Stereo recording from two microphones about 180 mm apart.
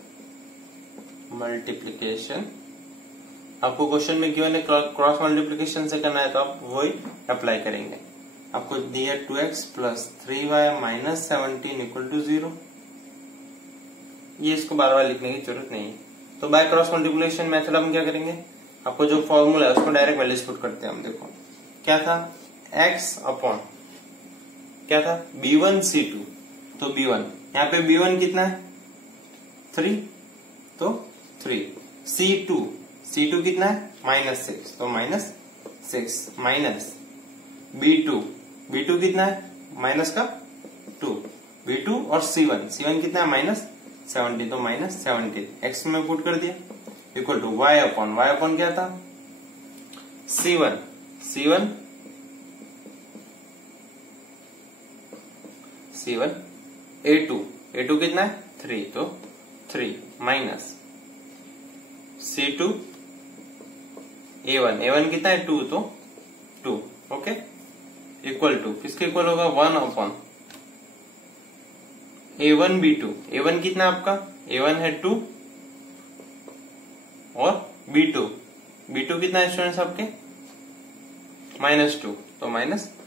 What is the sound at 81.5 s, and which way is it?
A man's voice, 10° right (ahead or behind).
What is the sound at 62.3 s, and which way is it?
A man's voice, 10° right (ahead or behind).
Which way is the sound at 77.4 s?
10° right (ahead or behind).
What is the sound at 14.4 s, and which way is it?
A man's voice, 15° right (ahead or behind).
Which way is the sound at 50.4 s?
10° right (ahead or behind).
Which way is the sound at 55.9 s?
10° right (ahead or behind).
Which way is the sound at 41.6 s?
20° right (ahead or behind).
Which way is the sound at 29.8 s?
15° right (ahead or behind).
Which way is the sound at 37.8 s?
20° right (ahead or behind).